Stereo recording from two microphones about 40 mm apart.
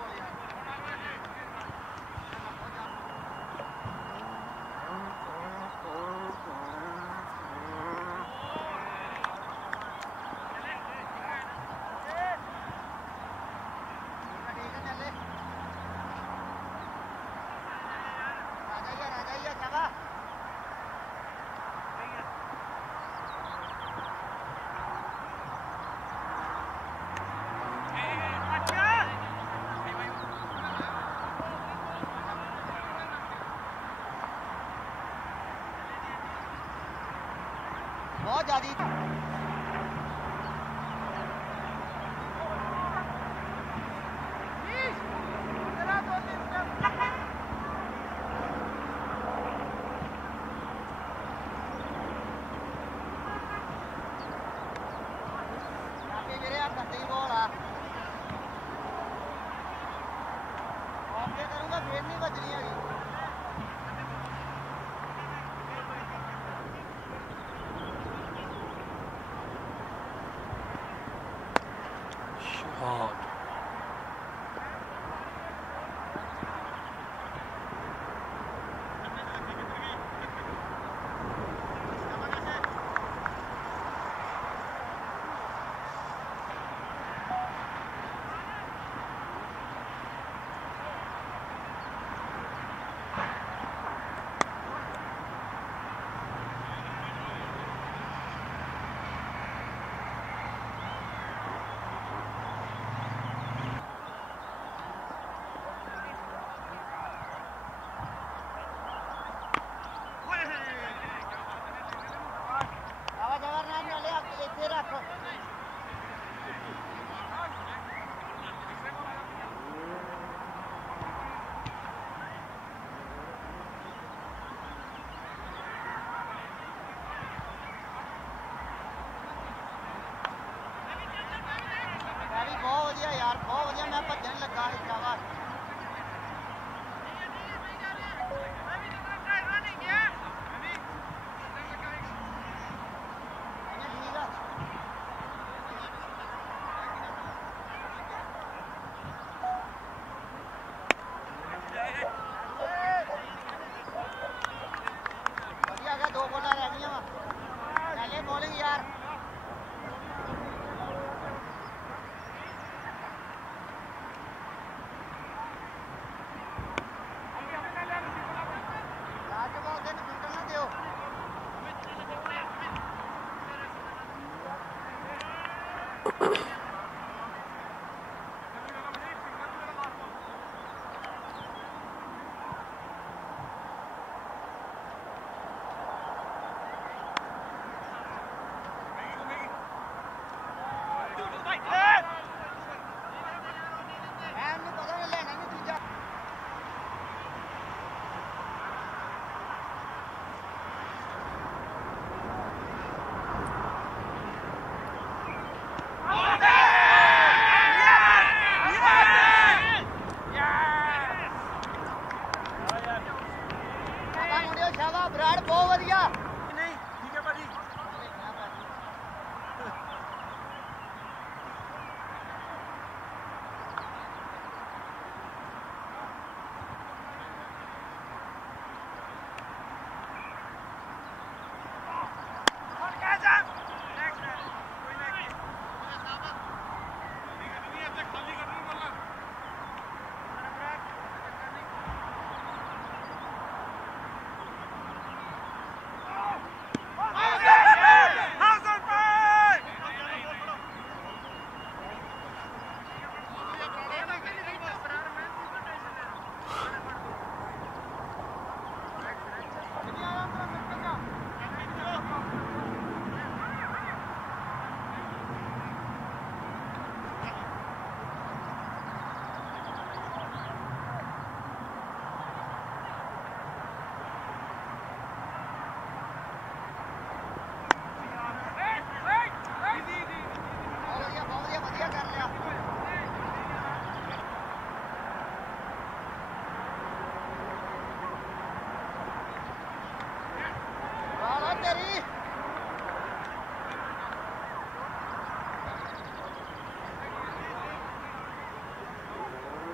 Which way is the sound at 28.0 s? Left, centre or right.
Centre.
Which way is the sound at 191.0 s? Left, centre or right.
Centre.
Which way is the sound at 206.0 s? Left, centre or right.
Centre.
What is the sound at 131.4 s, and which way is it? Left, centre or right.
Honk, centre.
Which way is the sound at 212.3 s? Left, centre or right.
Centre.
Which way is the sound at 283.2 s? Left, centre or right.
Centre.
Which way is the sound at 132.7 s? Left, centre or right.
Left.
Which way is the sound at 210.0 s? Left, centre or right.
Centre.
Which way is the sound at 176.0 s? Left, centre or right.
Centre.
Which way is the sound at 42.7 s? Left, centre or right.
Centre.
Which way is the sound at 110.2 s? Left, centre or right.
Centre.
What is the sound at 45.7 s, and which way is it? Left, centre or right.
Boat, centre.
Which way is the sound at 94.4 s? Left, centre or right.
Centre.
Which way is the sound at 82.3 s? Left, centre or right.
Right.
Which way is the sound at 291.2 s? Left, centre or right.
Left.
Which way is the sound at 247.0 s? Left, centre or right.
Centre.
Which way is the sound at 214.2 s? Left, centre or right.
Centre.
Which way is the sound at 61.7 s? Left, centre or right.
Left.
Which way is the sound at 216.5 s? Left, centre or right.
Centre.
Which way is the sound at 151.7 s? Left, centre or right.
Centre.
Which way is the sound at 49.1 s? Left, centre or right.
Centre.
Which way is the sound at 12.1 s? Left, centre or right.
Centre.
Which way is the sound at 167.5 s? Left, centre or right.
Centre.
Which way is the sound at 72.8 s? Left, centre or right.
Centre.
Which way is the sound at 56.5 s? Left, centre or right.
Left.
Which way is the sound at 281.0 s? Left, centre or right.
Left.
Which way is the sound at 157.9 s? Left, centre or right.
Left.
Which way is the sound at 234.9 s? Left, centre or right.
Right.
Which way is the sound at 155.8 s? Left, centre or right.
Left.